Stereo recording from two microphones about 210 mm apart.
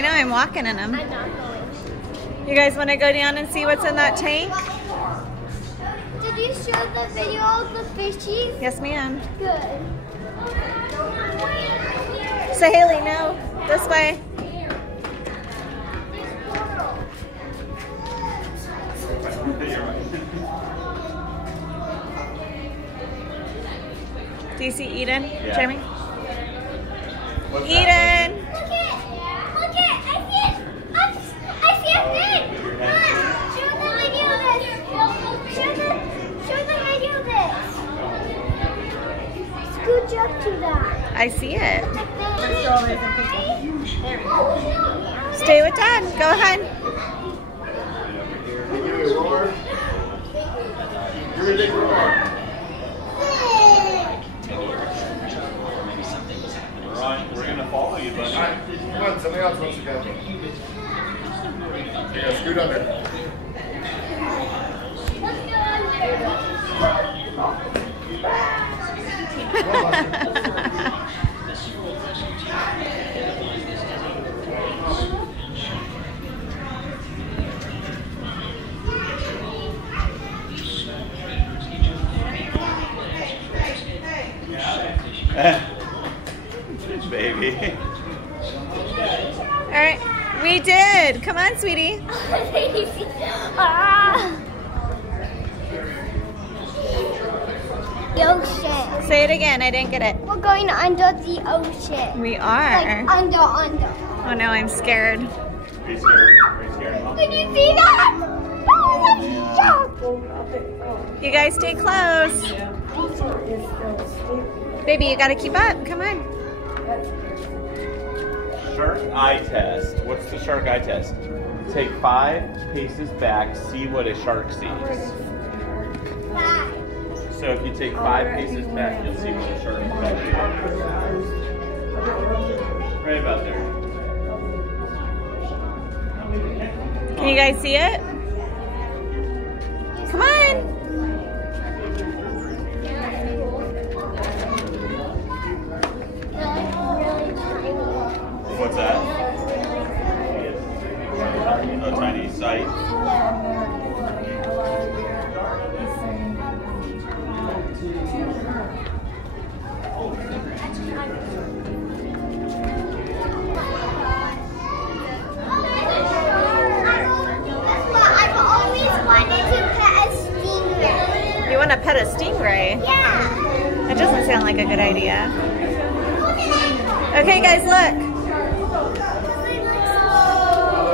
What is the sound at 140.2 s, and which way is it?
Music, 10° right (ahead or behind).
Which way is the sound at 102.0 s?
5° left (ahead or behind).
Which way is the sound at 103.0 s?
15° left (ahead or behind).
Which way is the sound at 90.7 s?
Centre (ahead or behind).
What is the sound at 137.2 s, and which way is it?
A woman's voice, centre (ahead or behind).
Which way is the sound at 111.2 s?
Centre (ahead or behind).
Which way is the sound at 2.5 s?
Centre (ahead or behind).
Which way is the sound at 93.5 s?
10° left (ahead or behind).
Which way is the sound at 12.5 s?
Centre (ahead or behind).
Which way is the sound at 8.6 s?
Centre (ahead or behind).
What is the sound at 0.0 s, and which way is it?
A woman's voice, centre (ahead or behind).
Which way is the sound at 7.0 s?
15° left (ahead or behind).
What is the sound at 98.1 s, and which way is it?
Speech, 20° left (ahead or behind).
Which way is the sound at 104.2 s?
5° right (ahead or behind).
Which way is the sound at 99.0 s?
Centre (ahead or behind).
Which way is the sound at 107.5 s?
30° left (ahead or behind).